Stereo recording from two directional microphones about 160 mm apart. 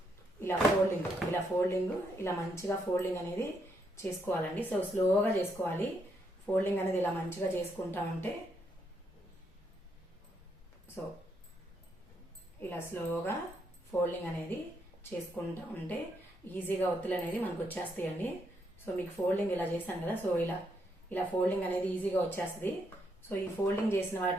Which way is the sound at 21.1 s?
10° left (ahead or behind).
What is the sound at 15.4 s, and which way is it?
A woman's voice, 10° left (ahead or behind).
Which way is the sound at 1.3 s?
15° left (ahead or behind).